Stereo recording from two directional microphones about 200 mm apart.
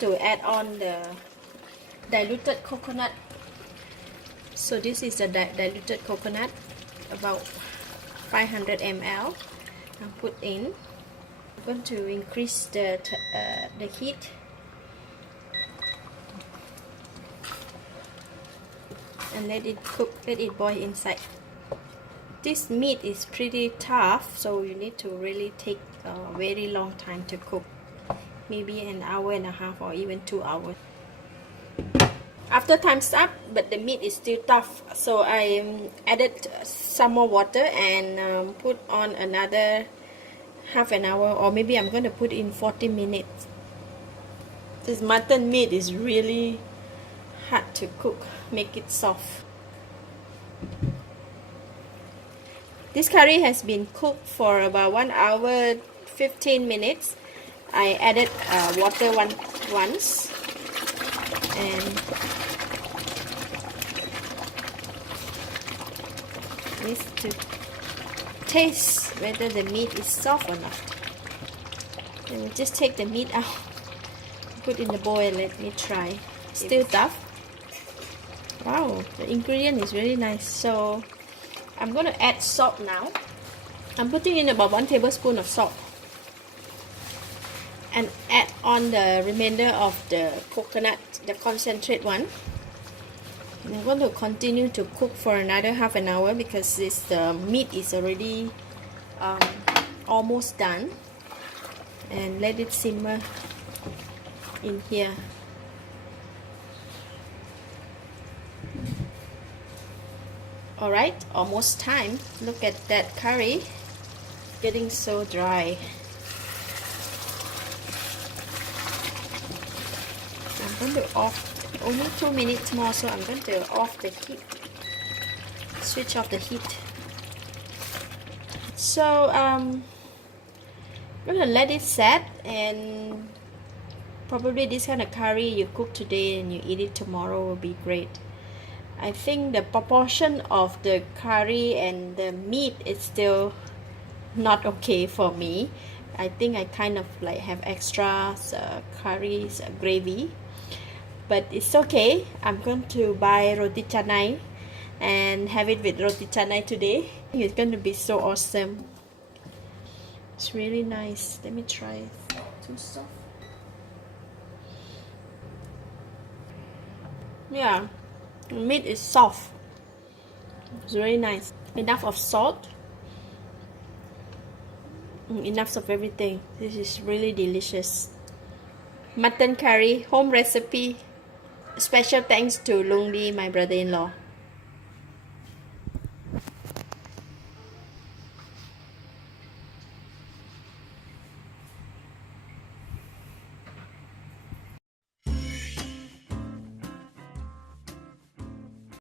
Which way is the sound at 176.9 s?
35° right (ahead or behind).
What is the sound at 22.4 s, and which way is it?
A woman's voice, 45° right (ahead or behind).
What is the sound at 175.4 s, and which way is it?
A woman's voice, 35° right (ahead or behind).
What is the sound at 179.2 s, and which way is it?
A woman's voice, 40° right (ahead or behind).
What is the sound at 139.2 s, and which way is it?
A woman's voice, 30° right (ahead or behind).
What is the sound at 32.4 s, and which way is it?
A woman's voice, 25° right (ahead or behind).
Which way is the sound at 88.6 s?
40° right (ahead or behind).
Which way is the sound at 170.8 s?
30° right (ahead or behind).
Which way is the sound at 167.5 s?
30° right (ahead or behind).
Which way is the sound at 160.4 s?
35° right (ahead or behind).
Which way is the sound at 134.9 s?
35° right (ahead or behind).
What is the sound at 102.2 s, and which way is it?
A woman's voice, 45° right (ahead or behind).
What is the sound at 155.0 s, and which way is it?
A woman's voice, 35° right (ahead or behind).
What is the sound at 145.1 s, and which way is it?
A woman's voice, 35° right (ahead or behind).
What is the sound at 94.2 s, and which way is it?
A woman's voice, 40° right (ahead or behind).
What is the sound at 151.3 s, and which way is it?
A woman's voice, 30° right (ahead or behind).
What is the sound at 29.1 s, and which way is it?
A woman's voice, 45° right (ahead or behind).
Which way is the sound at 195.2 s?
Centre (ahead or behind).